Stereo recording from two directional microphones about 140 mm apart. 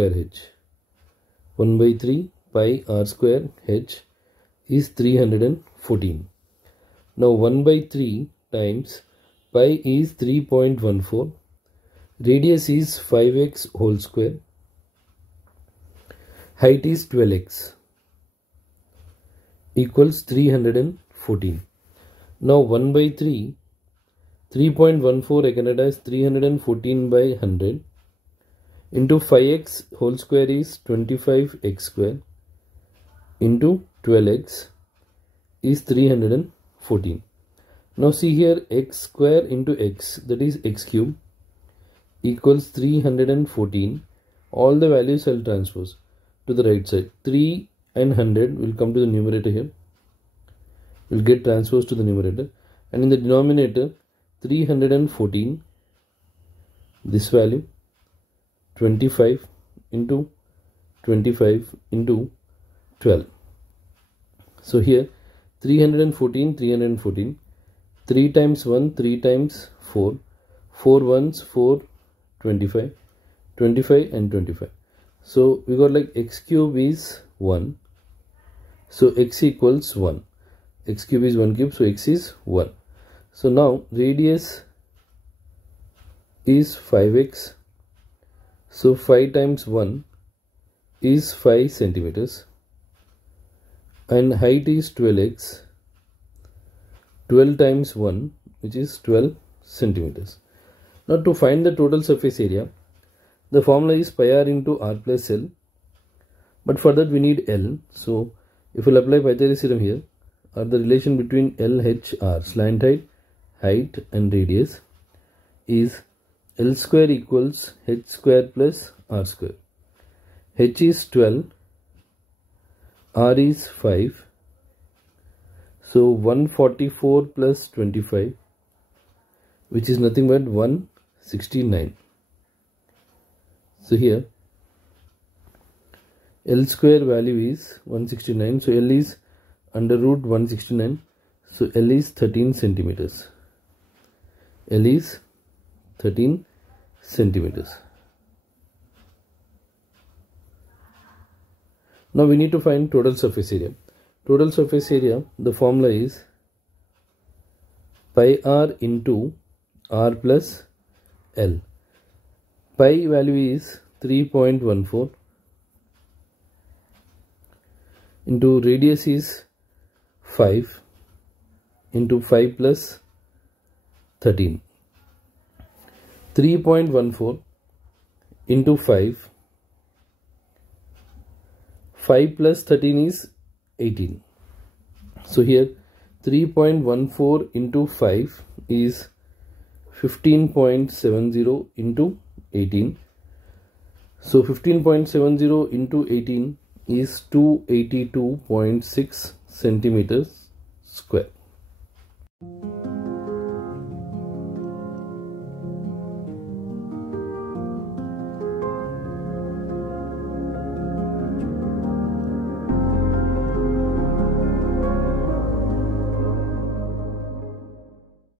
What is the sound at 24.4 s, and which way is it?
Speech, 30° left (ahead or behind).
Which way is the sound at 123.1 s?
15° left (ahead or behind).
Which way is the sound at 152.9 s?
25° left (ahead or behind).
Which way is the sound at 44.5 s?
25° left (ahead or behind).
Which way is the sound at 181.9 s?
20° left (ahead or behind).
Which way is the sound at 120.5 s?
15° left (ahead or behind).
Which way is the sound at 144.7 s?
20° left (ahead or behind).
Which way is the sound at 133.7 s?
25° left (ahead or behind).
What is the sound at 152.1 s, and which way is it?
Speech, 20° left (ahead or behind).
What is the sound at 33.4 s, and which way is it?
Speech, 25° left (ahead or behind).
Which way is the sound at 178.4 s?
20° left (ahead or behind).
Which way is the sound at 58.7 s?
30° left (ahead or behind).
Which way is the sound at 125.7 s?
15° left (ahead or behind).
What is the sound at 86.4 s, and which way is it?
Speech, 25° left (ahead or behind).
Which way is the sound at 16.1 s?
25° left (ahead or behind).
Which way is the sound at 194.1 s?
20° left (ahead or behind).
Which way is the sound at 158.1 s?
20° left (ahead or behind).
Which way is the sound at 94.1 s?
25° left (ahead or behind).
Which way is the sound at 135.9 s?
20° left (ahead or behind).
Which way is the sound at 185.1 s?
25° left (ahead or behind).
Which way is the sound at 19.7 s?
25° left (ahead or behind).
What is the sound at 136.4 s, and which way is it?
Speech, 20° left (ahead or behind).